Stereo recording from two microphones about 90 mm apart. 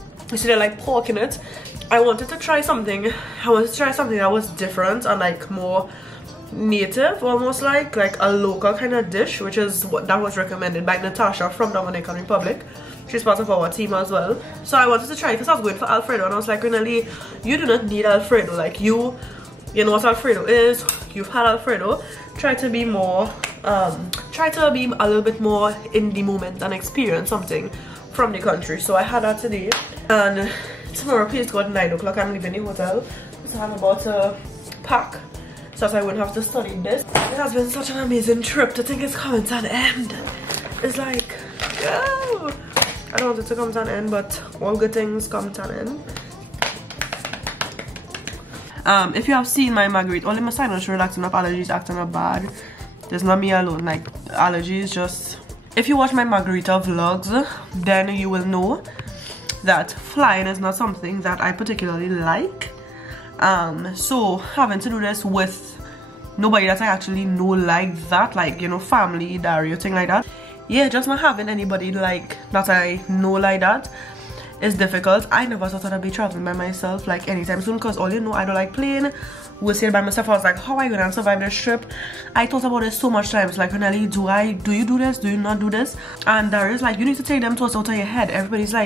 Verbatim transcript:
So they're like pork in it. I wanted to try something. I wanted to try something that was different and like more native, almost like like a local kind of dish, which is what that was recommended by Natasha from Dominican Republic. She's part of our team as well. So I wanted to try it because I was going for Alfredo, and I was like, Renali, you do not need Alfredo. Like you, you know what Alfredo is. You've had Alfredo. Try to be more, um, try to be a little bit more in the moment and experience something from the country. So I had that today, and tomorrow please God nine o'clock I'm leaving the hotel, so I'm about to pack so that I wouldn't have to study this. It has been such an amazing trip. To think it's coming to an end. It's like, oh, I don't want it to come to an end, but all good things come to an end. Um, if you have seen my Marguerite, only my sinus relaxing up, allergies acting up bad. There's not me alone, like allergies just. If you watch my Margarita vlogs, then you will know that flying is not something that I particularly like. Um, so having to do this with nobody that I actually know like that, like, you know, family, Dario, thing like that. Yeah, just not having anybody like that I know like that is difficult. I never thought I'd be traveling by myself like anytime soon, because all you know, I don't like playing. We'll say it by myself. I was like, how am I gonna survive this trip? I thought about it so much times, like, Renali, do I do you do this, do you not do this? And there is like, you need to take them thoughts out of your head. Everybody's like,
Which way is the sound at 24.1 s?
5° left (ahead or behind).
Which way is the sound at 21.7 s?
5° right (ahead or behind).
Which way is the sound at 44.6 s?
5° right (ahead or behind).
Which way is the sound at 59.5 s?
5° left (ahead or behind).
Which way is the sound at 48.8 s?
Centre (ahead or behind).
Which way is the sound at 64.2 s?
Centre (ahead or behind).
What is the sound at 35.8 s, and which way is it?
A woman's voice, 5° left (ahead or behind).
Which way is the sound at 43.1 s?
15° right (ahead or behind).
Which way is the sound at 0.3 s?
5° left (ahead or behind).